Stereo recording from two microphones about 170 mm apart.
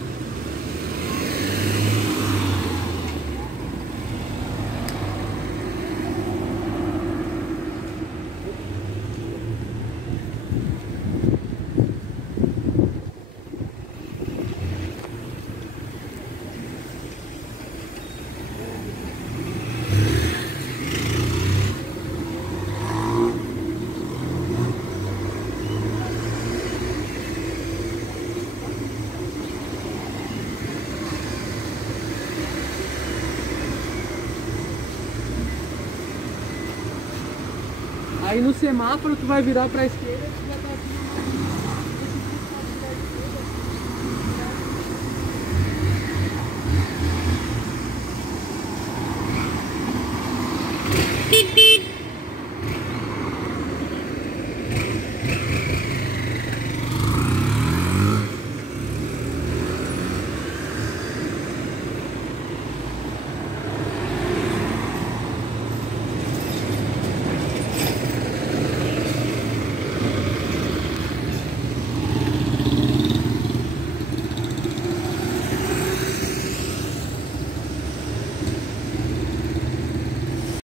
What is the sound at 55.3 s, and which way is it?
Vehicle, 60° left (ahead or behind).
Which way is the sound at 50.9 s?
50° left (ahead or behind).